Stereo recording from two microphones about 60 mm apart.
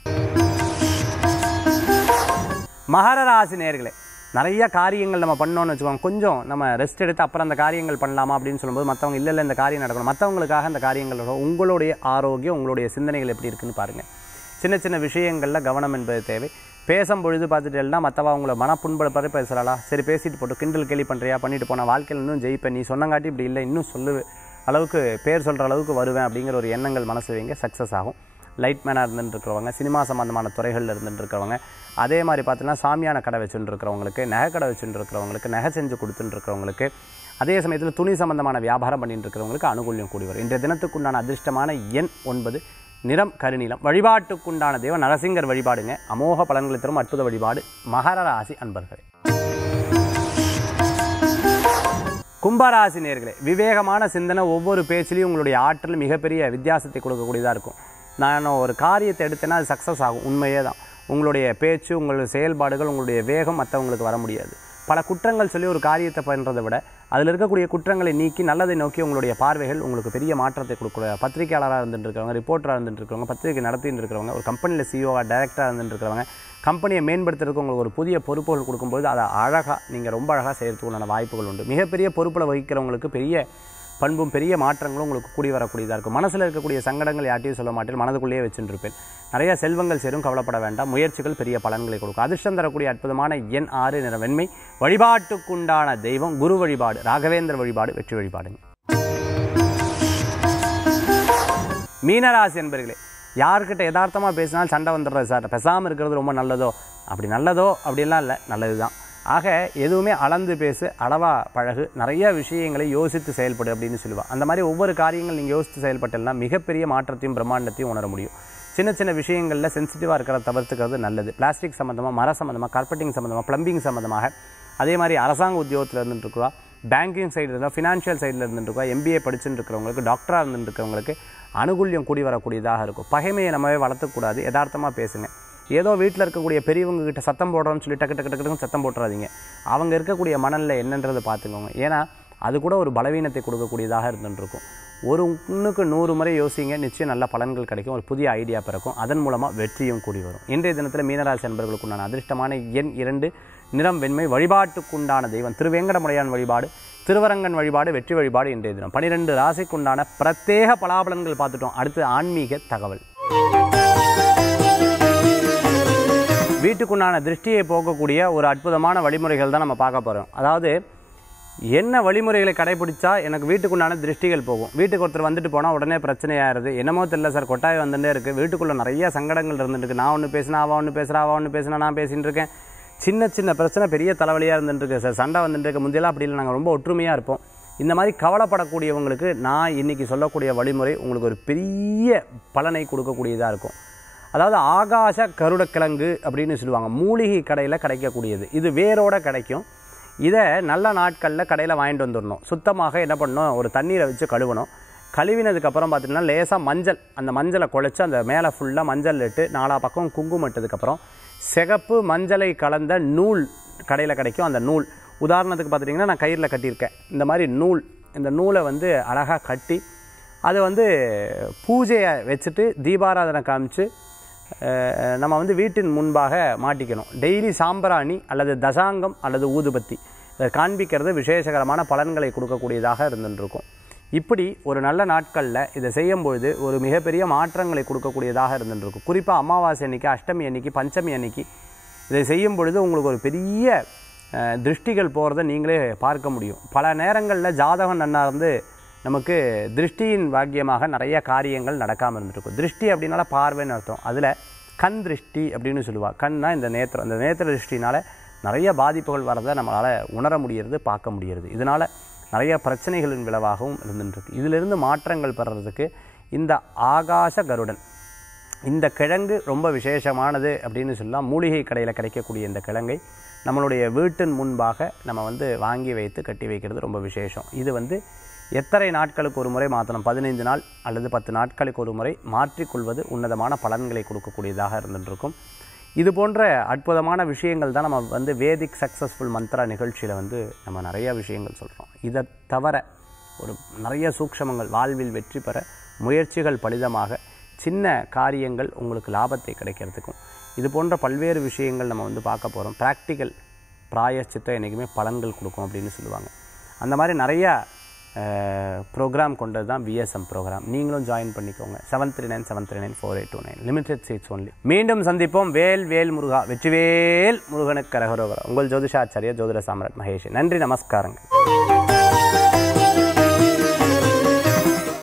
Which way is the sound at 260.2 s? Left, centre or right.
Left.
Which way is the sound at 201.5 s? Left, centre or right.
Left.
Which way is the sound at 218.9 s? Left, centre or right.
Left.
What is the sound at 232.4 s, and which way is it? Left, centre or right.
Speech, centre.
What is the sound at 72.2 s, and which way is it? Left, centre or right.
Speech, left.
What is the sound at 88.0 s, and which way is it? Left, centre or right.
Speech, left.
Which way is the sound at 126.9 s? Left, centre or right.
Left.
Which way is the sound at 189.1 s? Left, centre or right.
Left.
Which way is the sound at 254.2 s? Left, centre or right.
Left.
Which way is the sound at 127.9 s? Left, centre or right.
Left.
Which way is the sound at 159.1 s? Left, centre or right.
Centre.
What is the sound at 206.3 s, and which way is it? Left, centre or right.
Speech, left.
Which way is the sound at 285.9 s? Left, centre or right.
Left.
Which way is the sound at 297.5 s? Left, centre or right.
Left.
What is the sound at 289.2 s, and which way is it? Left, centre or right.
Speech, left.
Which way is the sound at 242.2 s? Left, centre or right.
Left.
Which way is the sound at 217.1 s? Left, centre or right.
Left.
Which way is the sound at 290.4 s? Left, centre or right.
Centre.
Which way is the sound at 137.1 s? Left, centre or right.
Left.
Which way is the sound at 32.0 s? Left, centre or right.
Left.